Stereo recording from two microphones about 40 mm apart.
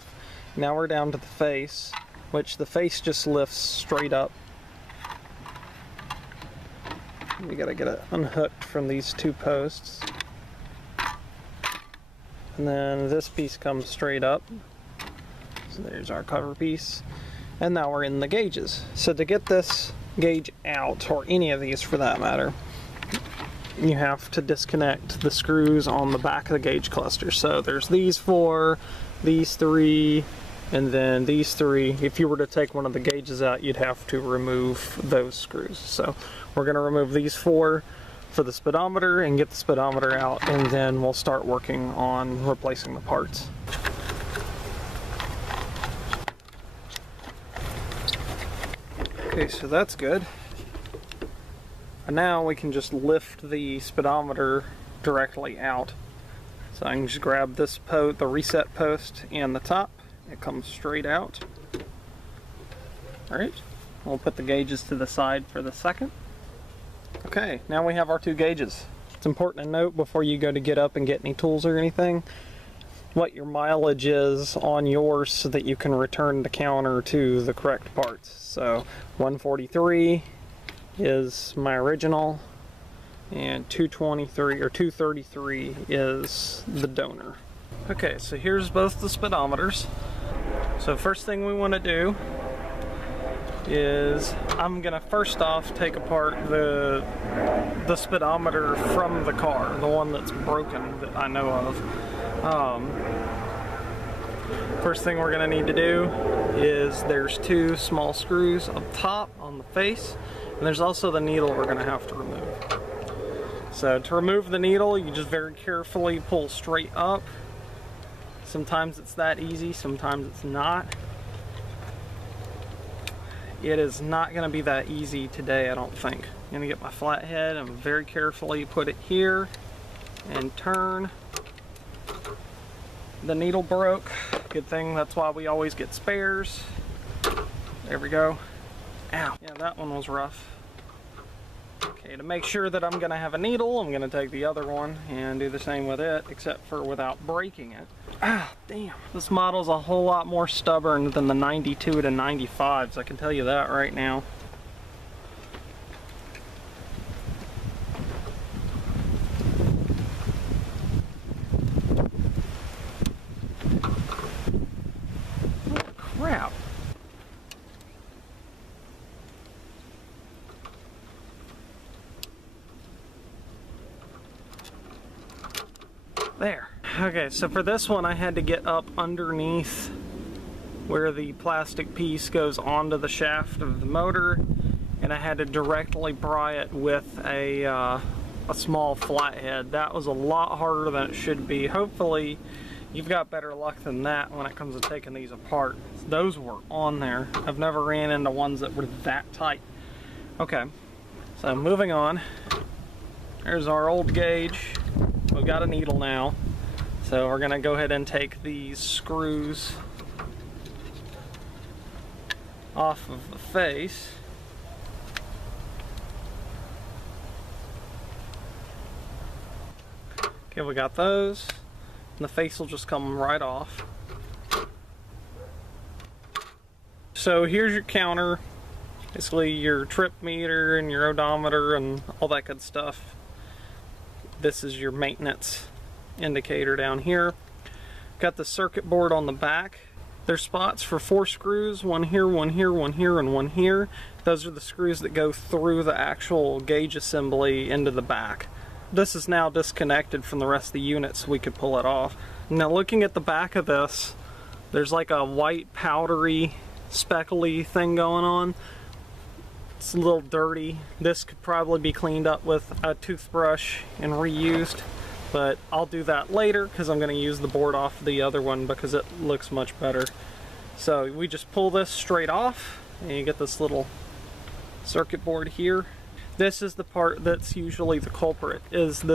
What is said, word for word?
Now we're down to the face, which the face just lifts straight up. We gotta get it unhooked from these two posts. And then this piece comes straight up. So there's our cover piece. And now we're in the gauges. So to get this gauge out, or any of these for that matter, you have to disconnect the screws on the back of the gauge cluster. So there's these four, these three, and then these three. If you were to take one of the gauges out, you'd have to remove those screws. So we're going to remove these four for the speedometer and get the speedometer out, and then we'll start working on replacing the parts. Okay, so that's good. And now we can just lift the speedometer directly out. So I can just grab this post, the reset post, and the top. It comes straight out. Alright, we'll put the gauges to the side for the second. Okay, now we have our two gauges. It's important to note before you go to get up and get any tools or anything, what your mileage is on yours so that you can return the counter to the correct parts. So one forty-three is my original, and two twenty-three or two thirty-three is the donor. Okay, so here's both the speedometers. So first thing we want to do is I'm gonna first off take apart the the speedometer from the car, the one that's broken that I know of. Um, first thing we're gonna need to do is there's two small screws up top on the face, and there's also the needle we're gonna have to remove. So to remove the needle, you just very carefully pull straight up. Sometimes it's that easy, sometimes it's not. It is not going to be that easy today, I don't think. I'm going to get my flathead and very carefully put it here and turn. The needle broke. Good thing, that's why we always get spares. There we go. Ow. Yeah, that one was rough. Okay, to make sure that I'm going to have a needle, I'm going to take the other one and do the same with it, except for without breaking it. Ah, damn. This model's a whole lot more stubborn than the ninety-two to ninety-fives, I can tell you that right now. Oh, crap. There. Okay, so for this one I had to get up underneath where the plastic piece goes onto the shaft of the motor, and I had to directly pry it with a, uh, a small flathead. That was a lot harder than it should be. Hopefully you've got better luck than that when it comes to taking these apart. Those were on there. I've never ran into ones that were that tight. Okay, so moving on. There's our old gauge. We've got a needle now, so we're going to go ahead and take these screws off of the face. Okay, we got those, and the face will just come right off. So here's your counter, basically your trip meter and your odometer and all that good stuff. This is your maintenance indicator down here. Got the circuit board on the back. There's spots for four screws, one here, one here, one here, and one here. Those are the screws that go through the actual gauge assembly into the back. This is now disconnected from the rest of the unit so we could pull it off. Now looking at the back of this, there's like a white powdery speckly thing going on. It's a little dirty. This could probably be cleaned up with a toothbrush and reused, but I'll do that later because I'm going to use the board off the other one because it looks much better. So we just pull this straight off and you get this little circuit board here. This is the part that's usually the culprit, is the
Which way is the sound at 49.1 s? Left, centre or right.
Centre.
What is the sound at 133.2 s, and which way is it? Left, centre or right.
Speech, centre.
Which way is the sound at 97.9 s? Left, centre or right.
Centre.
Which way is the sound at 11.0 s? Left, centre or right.
Left.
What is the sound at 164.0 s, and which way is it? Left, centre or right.
Wind, centre.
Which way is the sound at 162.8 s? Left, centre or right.
Centre.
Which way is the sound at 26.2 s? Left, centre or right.
Centre.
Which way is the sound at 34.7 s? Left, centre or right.
Centre.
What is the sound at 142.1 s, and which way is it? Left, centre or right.
Speech, centre.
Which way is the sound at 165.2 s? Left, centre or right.
Centre.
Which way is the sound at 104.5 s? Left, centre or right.
Centre.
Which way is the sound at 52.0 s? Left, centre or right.
Centre.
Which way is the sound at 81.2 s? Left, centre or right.
Centre.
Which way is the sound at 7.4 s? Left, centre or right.
Left.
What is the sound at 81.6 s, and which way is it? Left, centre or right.
Speech, centre.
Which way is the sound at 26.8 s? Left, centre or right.
Centre.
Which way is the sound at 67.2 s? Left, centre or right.
Centre.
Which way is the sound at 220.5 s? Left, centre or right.
Centre.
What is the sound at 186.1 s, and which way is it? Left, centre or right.
Speech, centre.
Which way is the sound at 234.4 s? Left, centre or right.
Centre.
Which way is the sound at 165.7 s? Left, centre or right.
Centre.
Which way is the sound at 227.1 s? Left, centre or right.
Centre.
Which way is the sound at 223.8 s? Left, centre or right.
Centre.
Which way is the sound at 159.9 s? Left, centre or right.
Centre.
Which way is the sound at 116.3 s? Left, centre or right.
Centre.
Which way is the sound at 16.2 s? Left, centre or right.
Left.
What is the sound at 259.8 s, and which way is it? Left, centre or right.
Speech, centre.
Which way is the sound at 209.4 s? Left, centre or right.
Centre.